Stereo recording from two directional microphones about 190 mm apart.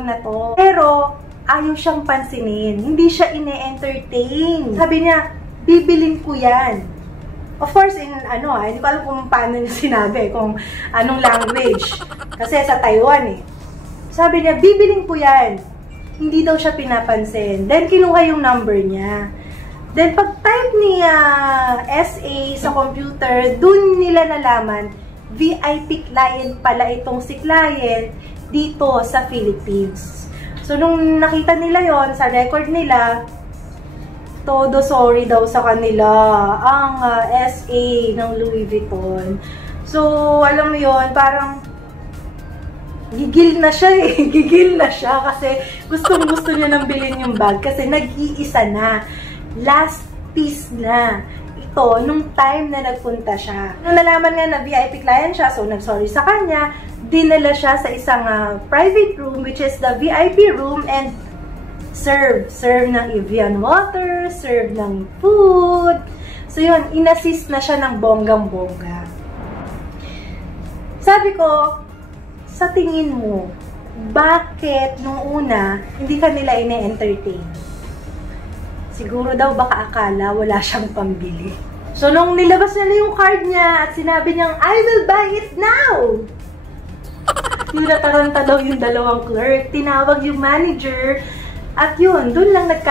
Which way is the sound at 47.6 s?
15° right (ahead or behind).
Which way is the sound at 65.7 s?
15° right (ahead or behind).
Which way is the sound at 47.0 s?
Centre (ahead or behind).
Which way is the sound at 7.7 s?
15° right (ahead or behind).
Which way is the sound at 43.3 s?
10° right (ahead or behind).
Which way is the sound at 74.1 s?
15° right (ahead or behind).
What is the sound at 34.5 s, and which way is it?
A woman's voice, 15° right (ahead or behind).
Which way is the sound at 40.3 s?
15° right (ahead or behind).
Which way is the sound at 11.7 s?
10° right (ahead or behind).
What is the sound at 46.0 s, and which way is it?
Speech, centre (ahead or behind).